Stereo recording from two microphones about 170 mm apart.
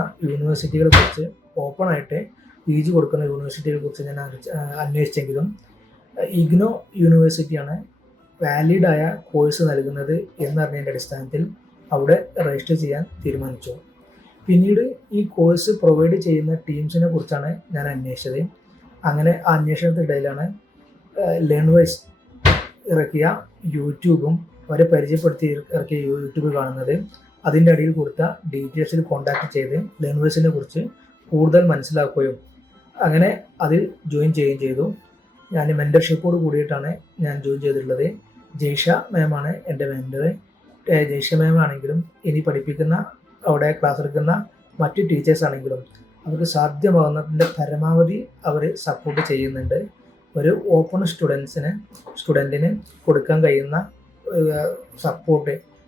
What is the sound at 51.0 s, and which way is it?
Speech, 15° right (ahead or behind).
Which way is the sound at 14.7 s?
15° right (ahead or behind).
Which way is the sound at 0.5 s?
15° right (ahead or behind).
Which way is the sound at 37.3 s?
15° right (ahead or behind).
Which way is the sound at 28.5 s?
15° right (ahead or behind).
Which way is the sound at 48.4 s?
15° right (ahead or behind).